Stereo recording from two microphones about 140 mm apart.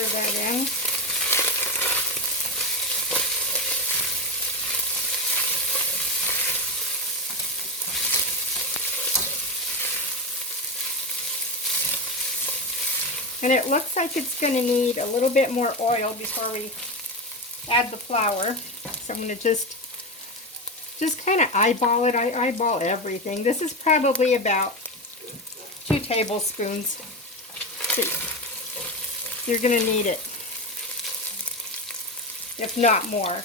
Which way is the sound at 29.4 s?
65° left (ahead or behind).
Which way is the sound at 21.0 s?
55° left (ahead or behind).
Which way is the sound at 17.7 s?
50° left (ahead or behind).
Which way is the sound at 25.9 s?
45° left (ahead or behind).